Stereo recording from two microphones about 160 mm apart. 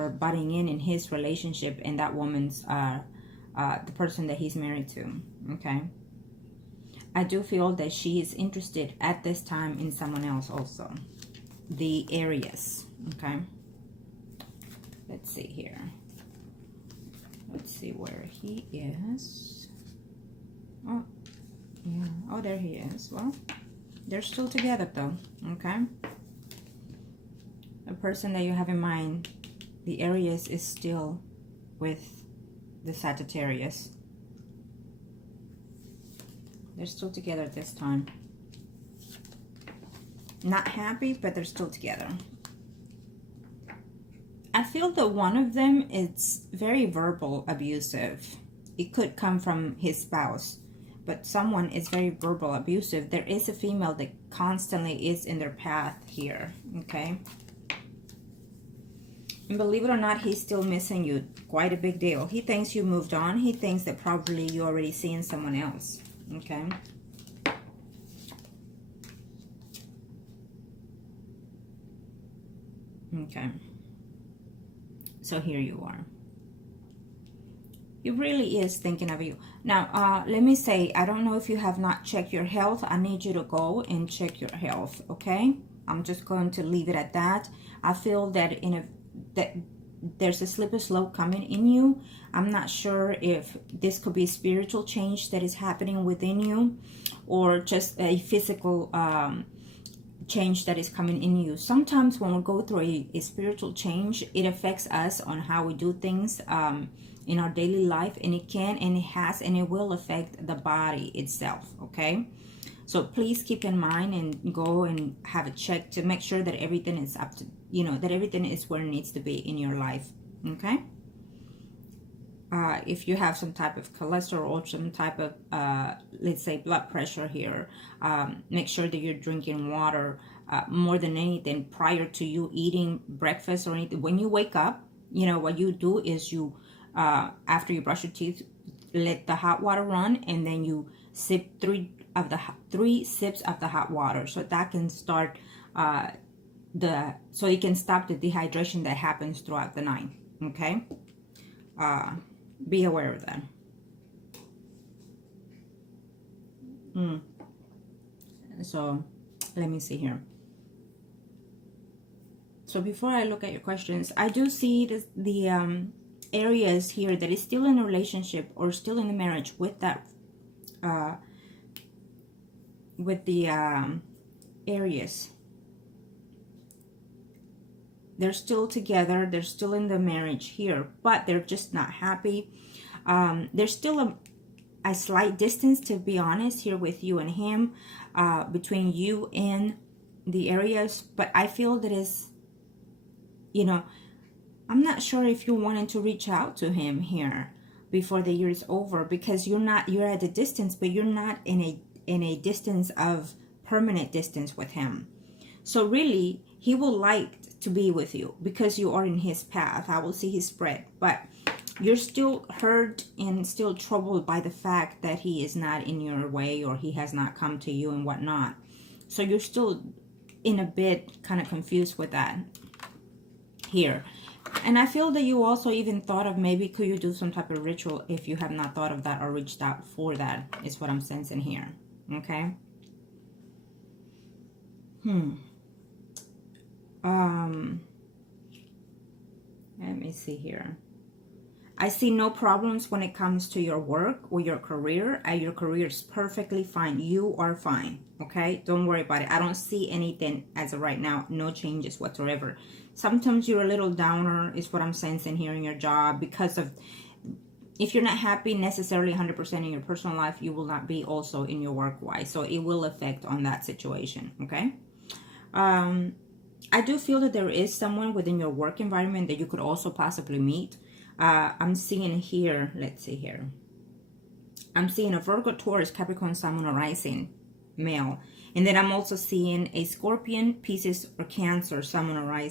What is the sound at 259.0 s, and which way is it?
Speech, 40° right (ahead or behind).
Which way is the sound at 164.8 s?
45° right (ahead or behind).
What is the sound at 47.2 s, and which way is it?
Speech, 45° right (ahead or behind).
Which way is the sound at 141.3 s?
40° right (ahead or behind).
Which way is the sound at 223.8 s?
45° right (ahead or behind).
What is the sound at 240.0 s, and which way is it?
Speech, 40° right (ahead or behind).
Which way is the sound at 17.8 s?
40° right (ahead or behind).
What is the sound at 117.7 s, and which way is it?
Speech, 40° right (ahead or behind).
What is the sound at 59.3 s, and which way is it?
A woman's voice, 40° right (ahead or behind).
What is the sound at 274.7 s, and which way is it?
Speech, 40° right (ahead or behind).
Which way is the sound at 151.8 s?
40° right (ahead or behind).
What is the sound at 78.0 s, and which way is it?
A woman's voice, 45° right (ahead or behind).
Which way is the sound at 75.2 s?
45° right (ahead or behind).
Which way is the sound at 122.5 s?
45° right (ahead or behind).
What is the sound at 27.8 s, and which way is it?
Speech, 45° right (ahead or behind).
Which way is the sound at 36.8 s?
35° right (ahead or behind).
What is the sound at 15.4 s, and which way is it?
Speech, 40° right (ahead or behind).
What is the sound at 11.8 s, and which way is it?
Speech, 45° right (ahead or behind).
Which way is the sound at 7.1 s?
35° right (ahead or behind).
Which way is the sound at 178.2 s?
40° right (ahead or behind).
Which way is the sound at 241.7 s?
40° right (ahead or behind).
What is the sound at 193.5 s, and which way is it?
A woman's voice, 40° right (ahead or behind).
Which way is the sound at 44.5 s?
40° right (ahead or behind).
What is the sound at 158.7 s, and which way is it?
Speech, 45° right (ahead or behind).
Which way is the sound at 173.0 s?
45° right (ahead or behind).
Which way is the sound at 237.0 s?
45° right (ahead or behind).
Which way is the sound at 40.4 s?
40° right (ahead or behind).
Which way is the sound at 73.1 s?
45° right (ahead or behind).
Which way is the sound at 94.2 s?
40° right (ahead or behind).